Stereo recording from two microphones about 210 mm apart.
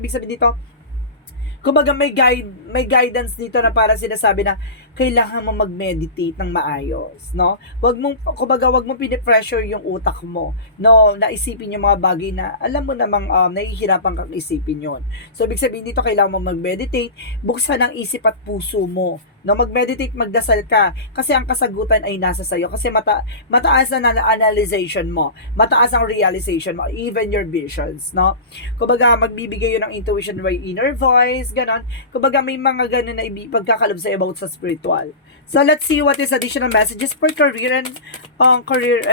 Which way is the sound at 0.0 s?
55° left (ahead or behind).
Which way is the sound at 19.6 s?
55° left (ahead or behind).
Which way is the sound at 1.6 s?
55° left (ahead or behind).